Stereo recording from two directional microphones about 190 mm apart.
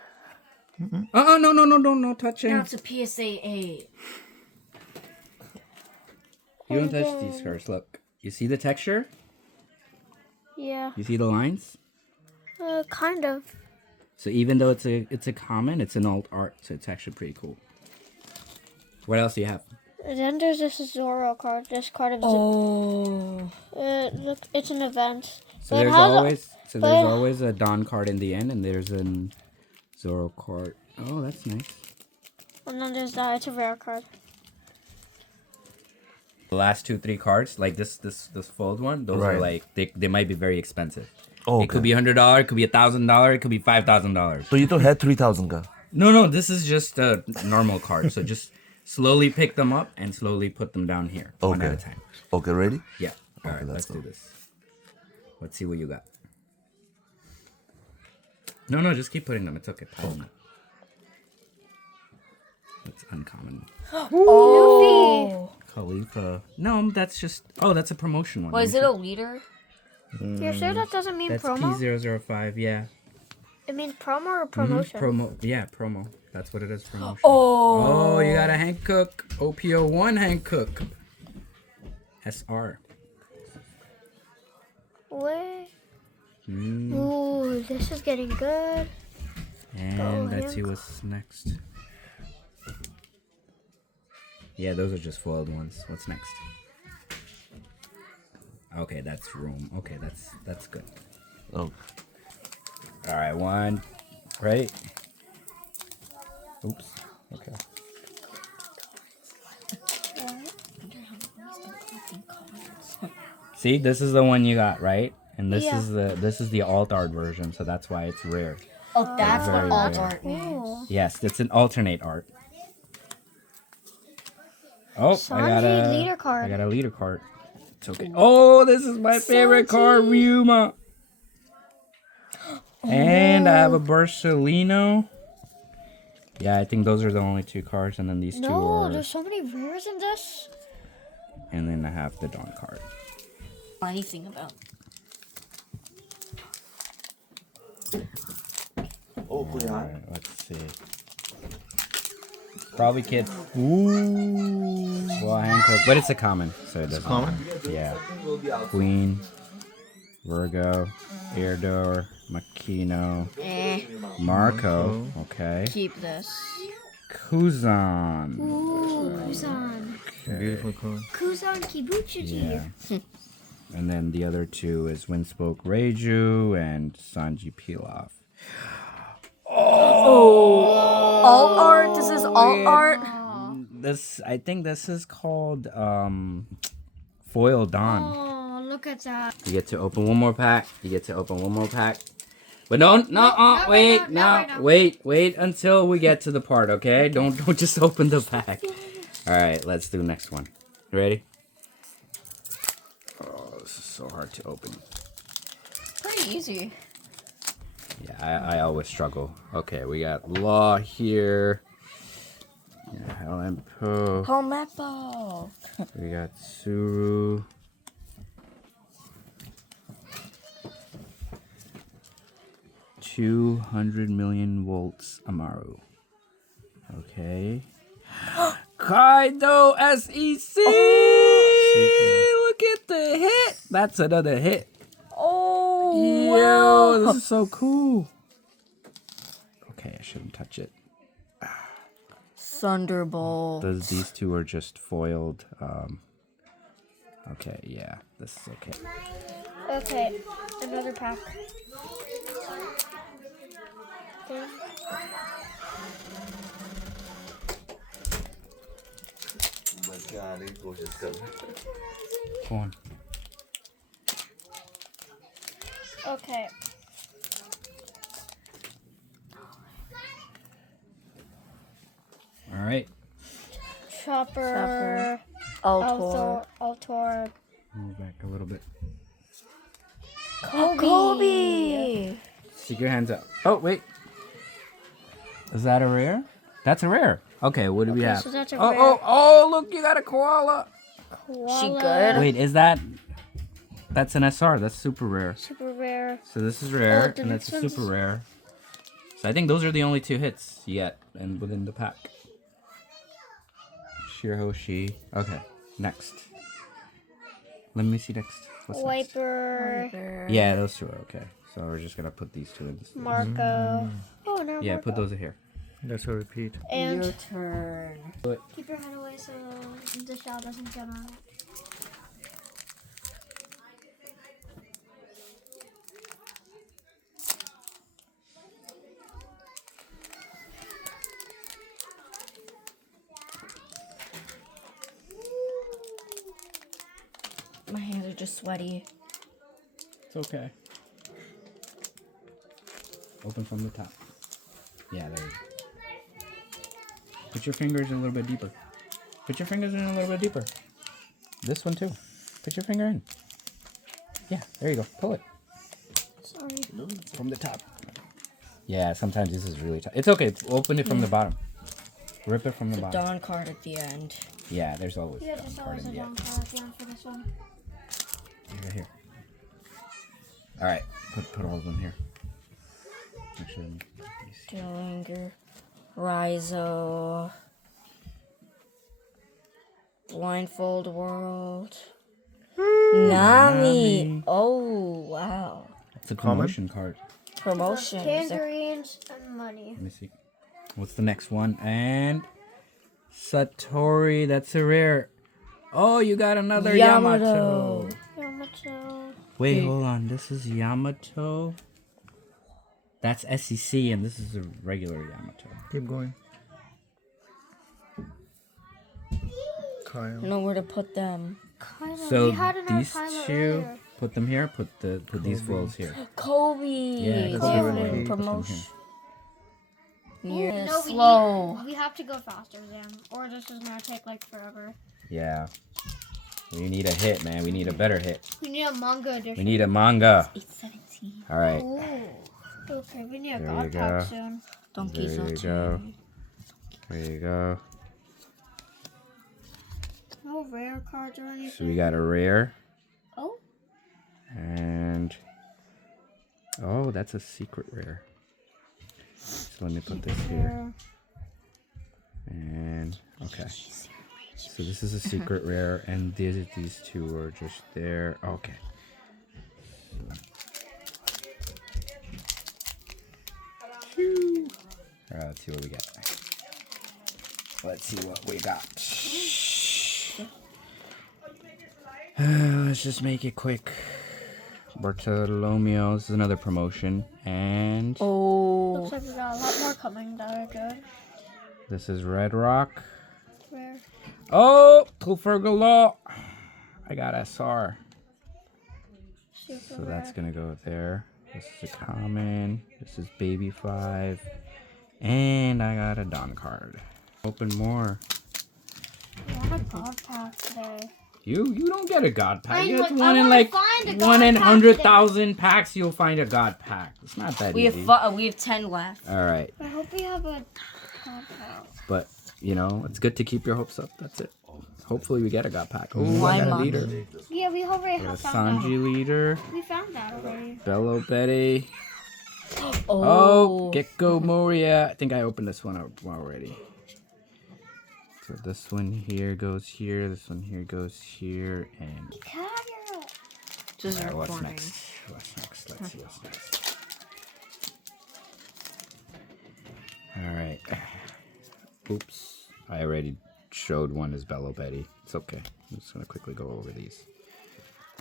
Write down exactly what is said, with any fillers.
Mm-mm. Uh-uh, no, no, no, no, no touching. Now it's a P S A A. You don't touch these cards. Look. You see the texture? Yeah. You see the lines? Uh, kind of. So even though it's a it's a common, it's an alt art, so it's actually pretty cool. What else do you have? Then there's this Zoro card. This card of Oh. Uh, look, it's an event. So but there's always a, so there's always a Dawn card in the end, and there's a Zoro card. Oh, that's nice. And then there's that. It's a rare card. The last two, three cards, like this, this, this fold one, those right. are like they, they might be very expensive. Oh, okay. It could be a hundred dollar, it could be a thousand dollar, it could be five thousand dollars. So you don't have three thousand ka? No, no, this is just a normal card. So just slowly pick them up and slowly put them down here, okay. one at a time. Okay, ready? Yeah. All okay, right, let's, let's do this. Let's see what you got. No, no, just keep putting them. It's okay. okay. That's uncommon. Oh. Khalifa. No, that's just... Oh, that's a promotion one. Was it a leader? Mm, You're sure that doesn't mean that's promo? That's P zero zero five, yeah. It means promo or promotion? Mm-hmm. Promo. Yeah, promo. That's what it is, promotion. Oh. Oh, you got a Hankook. O P O one Hankook. S R. Wait. Mm. Ooh, this is getting good. And oh, let's Hankook. see what's next. Yeah, those are just foiled ones. What's next? Okay, that's room. Okay, that's that's good. Oh. All right, one. Right. Oops. Okay. See, this is the one you got, right? And this yeah. is the this is the alt art version, so that's why it's rare. Oh, that's what alt art means. Yes, it's an alternate art. Oh, Sanji I got a leader card. I got a leader card. It's okay. Oh, this is my Sanji. favorite card, Ryuma. Oh. And I have a Barcelino. Yeah, I think those are the only two cards, and then these no, two are... No, there's so many rares in this. And then I have the Dawn card. Anything about... Oh, right, let's see. Probably Kid. Ooh. Well, Hankook, but it's a common, so it doesn't. Common? Yeah. Queen, Virgo, Eardor, Makino, eh. Marco. Okay. Keep this. Kuzan. Ooh, Kuzan. Okay. Beautiful card. Kuzan Kibuchi. Yeah. And then the other two is Windspoke Reiju and Sanji Pilaf. Oh. Alt art. This is alt yeah. art. This, I think, this is called um, Foil Dawn. Oh, look at that! You get to open one more pack. You get to open one more pack. But don't, no, no, no wait, right no, right wait, wait until we get to the part, okay? Don't, don't just open the pack. All right, let's do next one. You ready? Oh, this is so hard to open. Pretty easy. Yeah, I, I always struggle. Okay, we got Law here. Yeah, Helmpo. Helmpo. We got Suru. Two hundred million volts Amaru. Okay. Kaido S E C. Oh, look at the hit. That's another hit. Oh, wow. Yo, this is so cool. Okay, I shouldn't touch it. Thunderbolt. Those, these two are just foiled. Um, okay, yeah, this is okay. Okay, another pack. Okay. Go on. Okay. All right. Chopper. Chopper. Altor. Altor. Move back a little bit. Kobe. Kobe. Stick your hands up. Oh, wait. Is that a rare? That's a rare. Okay, what do okay, we have? So that's a oh, rare. oh, oh, look, you got a koala. Koala. She good? Wait, is that... That's an S R. That's super rare. Super rare. So this is rare, oh, and that's a super rare. So I think those are the only two hits yet, and within the pack. Shirahoshi. Okay, next. Let me see next. What's Wiper. Next? Yeah, those two are okay. So we're just gonna put these two in. This Marco. Mm. Oh no. Yeah, Marco. Put those in here. That's a repeat. And your turn. Keep your hand away so the shell doesn't get on it. My hands are just sweaty. It's okay. Open from the top. Yeah, there you go. Put your fingers in a little bit deeper. Put your fingers in a little bit deeper. This one too. Put your finger in. Yeah, there you go. Pull it. Sorry. From the top. Yeah, sometimes this is really tough. It's okay. Open it from yeah. the bottom. Rip it from the, the bottom. Dawn card at the end. Yeah, there's always yeah, a Dawn card in the end. Card at the end for this one. Right here. All right, put put all of them here. Stillinger, Raizo, Blindfold World, mm. Nami. Nami. Oh wow! It's a promotion card. Promotion. Tangerines and money. Let me see. What's the next one? And Satori. That's a rare. Oh, you got another Yamato. Yamato. Yamato. Wait, hold on. This is Yamato. That's S E C, and this is a regular Yamato. Keep going. Kyle. I don't know where to put them. Kyle, so these two, earlier. Put them here. Put the put Kobe. These foils here. Kobe. Yeah, Kobe. Promotion. Yeah, no, slow. We, need, we have to go faster, Zam, or this is gonna take like forever. Yeah. We need a hit, man. We need a better hit. We need a manga edition. We need a manga. eight seventeen. All right. Ooh. Okay, we need a God Talk soon. Donkey there you go. There you go. No rare cards or anything. So we got a rare. Oh. And oh, that's a secret rare. So let me put this here. And okay. So this is a secret rare, and these these two are just there. Okay. All right, let's see what we got. Let's see what we got. Uh, let's just make it quick. Bartolomeo, this is another promotion, and oh, looks like we got a lot more coming that are good. This is Red Rock. Where? Oh, Tulfergala. I got S R. Super so rare. That's gonna go there. This is a common. This is Baby Five, and I got a Dawn card. Open more. I got a God Pack today. You you don't get a God Pack. You get one in like one in hundred thousand packs. You'll find a God Pack. It's not that we easy. We have we have ten left. All right. I hope we have a God Pack. But you know, it's good to keep your hopes up. That's it. Hopefully we get a God Pack. Ooh, I got a leader. Yeah, we already have found that. Sanji leader. We found that already. Bello Betty. Oh. oh, Gecko Moria. I think I opened this one up already. So this one here goes here. This one here goes here, and. Just right, what's next? What's next? Let's see what's next. All right. Oops. I already showed one as Bello Betty. It's okay. I'm just going to quickly go over these.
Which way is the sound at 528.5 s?
35° left (ahead or behind).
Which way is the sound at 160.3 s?
45° left (ahead or behind).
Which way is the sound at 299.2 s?
35° left (ahead or behind).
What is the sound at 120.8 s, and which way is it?
Speech, 35° left (ahead or behind).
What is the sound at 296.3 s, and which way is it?
Speech, 30° left (ahead or behind).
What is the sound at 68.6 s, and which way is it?
Speech, 25° left (ahead or behind).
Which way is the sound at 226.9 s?
25° left (ahead or behind).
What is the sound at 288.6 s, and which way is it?
Speech, 20° left (ahead or behind).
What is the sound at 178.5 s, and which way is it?
Groan, 45° left (ahead or behind).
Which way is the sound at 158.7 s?
35° left (ahead or behind).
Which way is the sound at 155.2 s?
40° left (ahead or behind).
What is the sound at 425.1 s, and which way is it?
Speech, 45° left (ahead or behind).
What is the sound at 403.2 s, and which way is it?
Speech, 35° left (ahead or behind).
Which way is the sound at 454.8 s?
45° left (ahead or behind).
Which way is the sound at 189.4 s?
25° left (ahead or behind).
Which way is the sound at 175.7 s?
45° left (ahead or behind).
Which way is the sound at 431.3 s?
30° left (ahead or behind).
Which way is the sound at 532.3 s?
25° left (ahead or behind).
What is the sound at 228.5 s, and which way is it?
Speech, 30° left (ahead or behind).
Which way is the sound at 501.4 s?
30° left (ahead or behind).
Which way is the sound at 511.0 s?
20° left (ahead or behind).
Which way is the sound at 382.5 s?
10° left (ahead or behind).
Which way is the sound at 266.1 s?
35° left (ahead or behind).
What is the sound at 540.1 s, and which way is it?
Speech, 35° left (ahead or behind).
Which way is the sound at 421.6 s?
30° left (ahead or behind).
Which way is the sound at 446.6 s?
45° left (ahead or behind).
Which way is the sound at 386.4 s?
35° left (ahead or behind).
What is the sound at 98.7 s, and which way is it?
Speech, 55° left (ahead or behind).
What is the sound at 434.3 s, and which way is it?
Speech, 35° left (ahead or behind).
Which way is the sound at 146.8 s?
20° left (ahead or behind).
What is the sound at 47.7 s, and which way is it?
Speech, 45° left (ahead or behind).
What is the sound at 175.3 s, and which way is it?
Speech, 70° left (ahead or behind).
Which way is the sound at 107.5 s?
15° left (ahead or behind).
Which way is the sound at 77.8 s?
55° left (ahead or behind).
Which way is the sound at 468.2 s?
40° left (ahead or behind).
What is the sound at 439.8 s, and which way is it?
Speech, 25° left (ahead or behind).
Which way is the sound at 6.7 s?
45° left (ahead or behind).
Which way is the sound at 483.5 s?
30° left (ahead or behind).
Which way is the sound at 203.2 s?
30° left (ahead or behind).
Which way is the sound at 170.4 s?
Centre (ahead or behind).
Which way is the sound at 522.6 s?
40° left (ahead or behind).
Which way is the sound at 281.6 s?
40° left (ahead or behind).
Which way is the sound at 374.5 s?
30° left (ahead or behind).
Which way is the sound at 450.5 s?
35° left (ahead or behind).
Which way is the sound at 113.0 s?
35° left (ahead or behind).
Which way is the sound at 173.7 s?
40° left (ahead or behind).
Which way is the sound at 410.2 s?
35° left (ahead or behind).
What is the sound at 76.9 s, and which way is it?
Speech, 25° left (ahead or behind).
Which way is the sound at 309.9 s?
10° left (ahead or behind).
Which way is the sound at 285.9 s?
35° left (ahead or behind).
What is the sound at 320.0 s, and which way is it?
Speech, 10° left (ahead or behind).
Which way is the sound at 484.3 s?
25° left (ahead or behind).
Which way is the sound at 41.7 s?
45° left (ahead or behind).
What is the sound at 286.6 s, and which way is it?
Speech, 35° left (ahead or behind).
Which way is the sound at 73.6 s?
10° left (ahead or behind).